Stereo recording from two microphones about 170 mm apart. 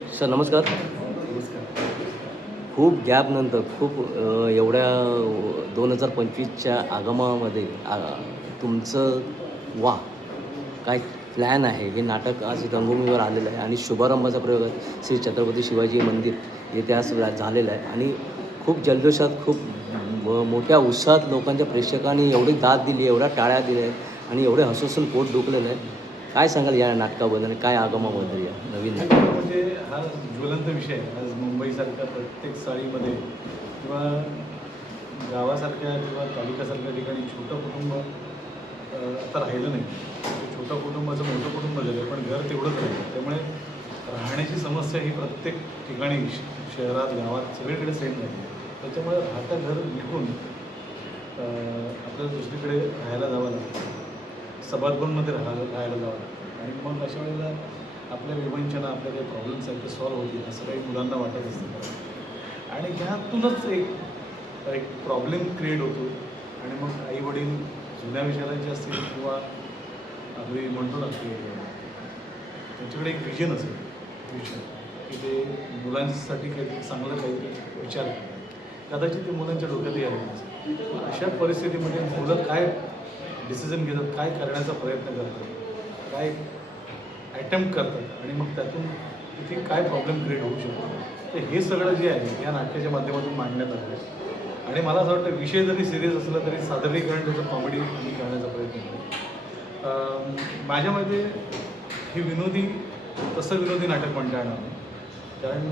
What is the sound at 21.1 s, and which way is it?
A man's voice, 20° right (ahead or behind).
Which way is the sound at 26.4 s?
20° right (ahead or behind).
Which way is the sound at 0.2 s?
10° right (ahead or behind).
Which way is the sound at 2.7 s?
15° right (ahead or behind).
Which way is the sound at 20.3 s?
20° right (ahead or behind).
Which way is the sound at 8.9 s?
20° right (ahead or behind).